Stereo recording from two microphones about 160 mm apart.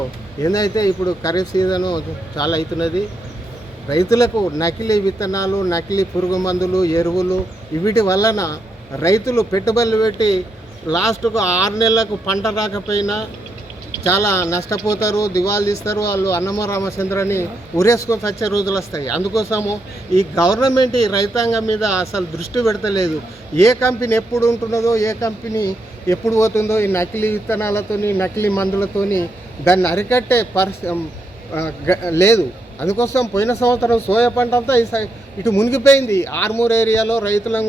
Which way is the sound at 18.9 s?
20° left (ahead or behind).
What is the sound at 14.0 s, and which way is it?
Speech, 20° left (ahead or behind).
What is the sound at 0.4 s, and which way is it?
Speech, 25° left (ahead or behind).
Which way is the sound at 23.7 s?
20° left (ahead or behind).